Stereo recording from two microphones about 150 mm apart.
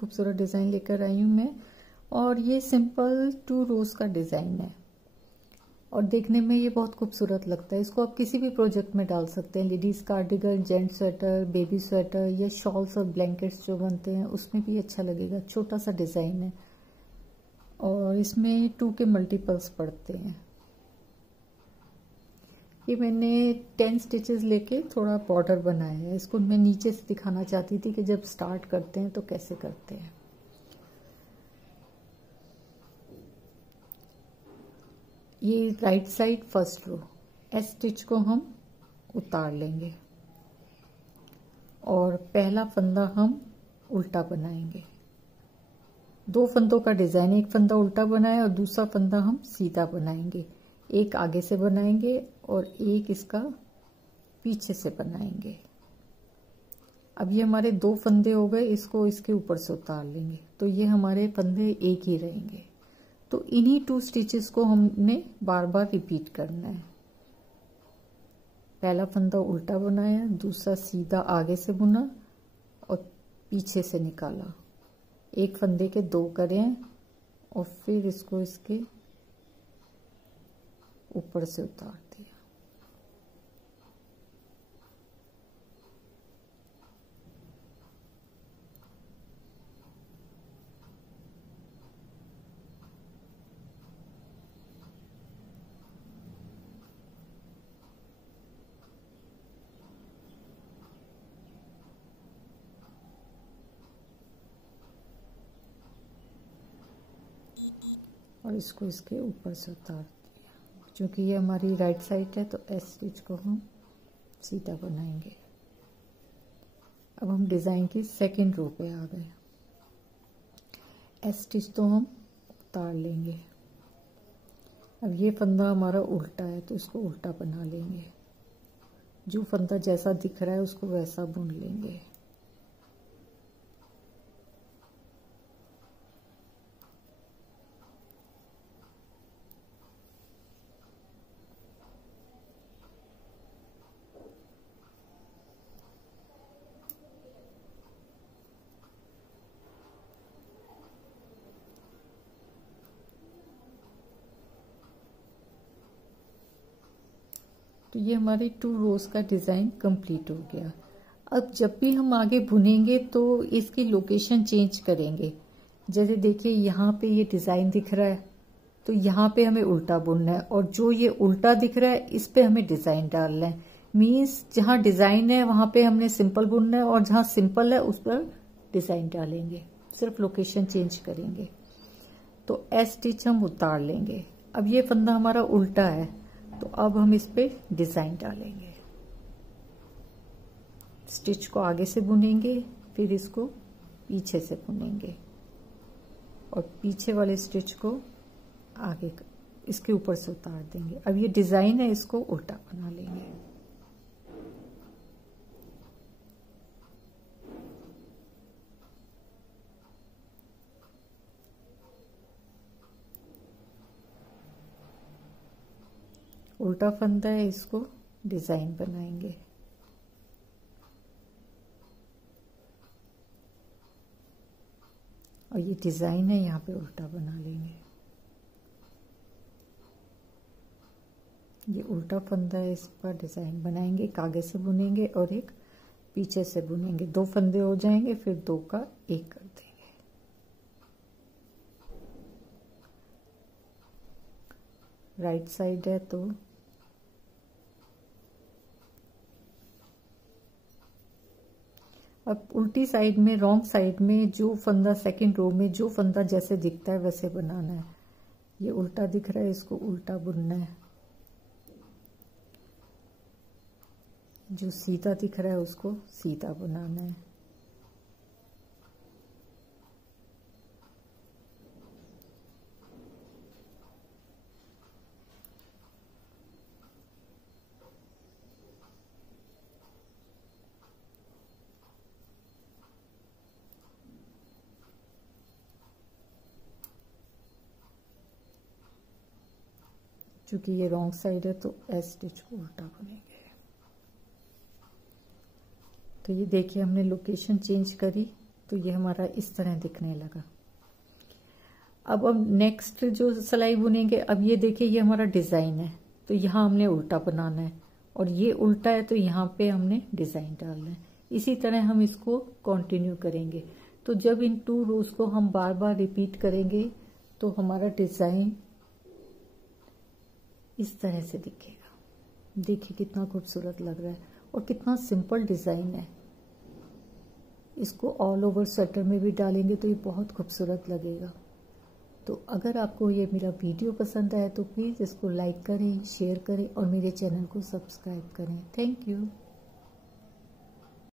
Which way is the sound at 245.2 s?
20° right (ahead or behind).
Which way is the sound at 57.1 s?
20° right (ahead or behind).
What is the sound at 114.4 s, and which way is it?
A woman's voice, 20° right (ahead or behind).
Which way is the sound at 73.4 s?
20° right (ahead or behind).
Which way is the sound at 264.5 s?
20° right (ahead or behind).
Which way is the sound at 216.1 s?
20° right (ahead or behind).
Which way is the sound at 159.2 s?
25° right (ahead or behind).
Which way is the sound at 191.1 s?
15° right (ahead or behind).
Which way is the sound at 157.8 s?
25° right (ahead or behind).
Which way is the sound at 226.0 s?
20° right (ahead or behind).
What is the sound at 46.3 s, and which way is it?
A woman's voice, 20° right (ahead or behind).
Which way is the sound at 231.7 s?
15° right (ahead or behind).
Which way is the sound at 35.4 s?
25° right (ahead or behind).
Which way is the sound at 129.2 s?
25° right (ahead or behind).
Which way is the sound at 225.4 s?
20° right (ahead or behind).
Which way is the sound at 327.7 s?
20° right (ahead or behind).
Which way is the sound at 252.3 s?
20° right (ahead or behind).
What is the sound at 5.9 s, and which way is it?
Speech, 20° right (ahead or behind).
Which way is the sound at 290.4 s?
20° right (ahead or behind).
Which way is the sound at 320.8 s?
15° right (ahead or behind).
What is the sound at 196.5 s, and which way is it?
A woman's voice, 15° right (ahead or behind).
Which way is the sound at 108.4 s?
20° right (ahead or behind).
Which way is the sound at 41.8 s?
20° right (ahead or behind).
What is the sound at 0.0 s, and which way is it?
Speech, 25° right (ahead or behind).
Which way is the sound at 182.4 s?
15° right (ahead or behind).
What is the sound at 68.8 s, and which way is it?
Speech, 20° right (ahead or behind).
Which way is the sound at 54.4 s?
20° right (ahead or behind).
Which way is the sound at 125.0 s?
25° right (ahead or behind).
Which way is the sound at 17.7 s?
25° right (ahead or behind).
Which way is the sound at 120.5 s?
25° right (ahead or behind).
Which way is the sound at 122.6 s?
25° right (ahead or behind).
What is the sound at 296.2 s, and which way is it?
A woman's voice, 15° right (ahead or behind).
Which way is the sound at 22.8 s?
20° right (ahead or behind).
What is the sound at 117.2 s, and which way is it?
A woman's voice, 25° right (ahead or behind).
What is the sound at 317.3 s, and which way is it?
A woman's voice, 30° right (ahead or behind).